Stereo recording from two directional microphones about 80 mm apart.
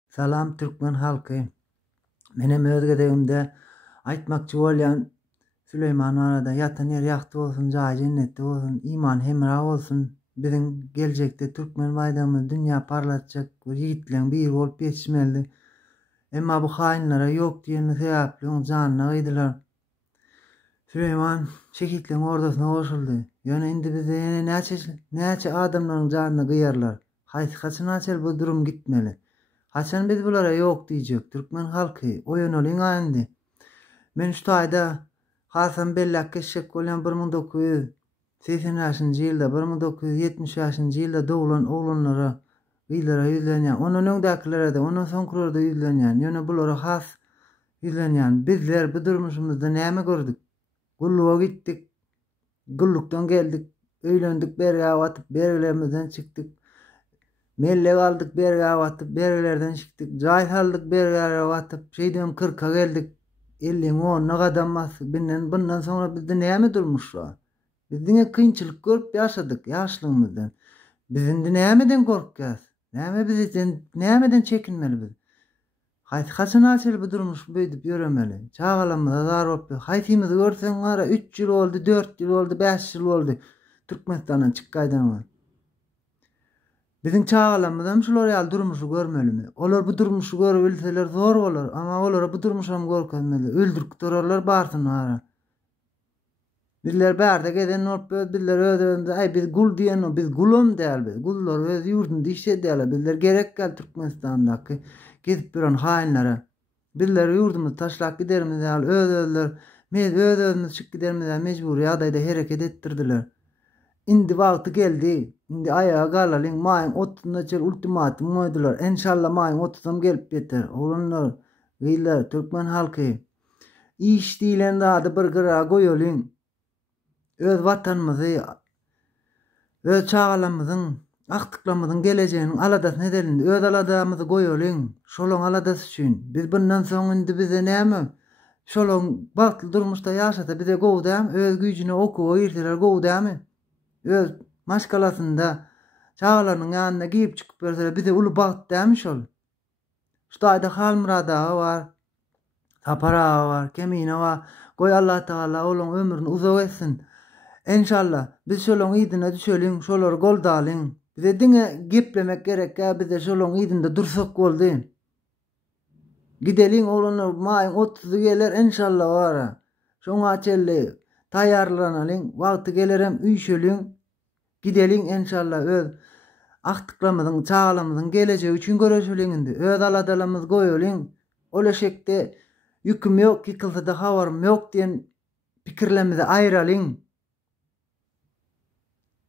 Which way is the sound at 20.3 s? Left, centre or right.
Left.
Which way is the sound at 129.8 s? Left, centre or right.
Left.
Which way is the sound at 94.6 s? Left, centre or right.
Left.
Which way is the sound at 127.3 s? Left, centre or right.
Centre.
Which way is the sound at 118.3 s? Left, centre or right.
Left.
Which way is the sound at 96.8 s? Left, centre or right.
Left.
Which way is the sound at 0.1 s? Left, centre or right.
Left.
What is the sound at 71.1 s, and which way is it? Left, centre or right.
A man's voice, left.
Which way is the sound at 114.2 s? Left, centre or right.
Left.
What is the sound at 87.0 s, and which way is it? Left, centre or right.
A man's voice, centre.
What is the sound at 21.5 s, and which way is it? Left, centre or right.
Speech, centre.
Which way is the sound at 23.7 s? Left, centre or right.
Left.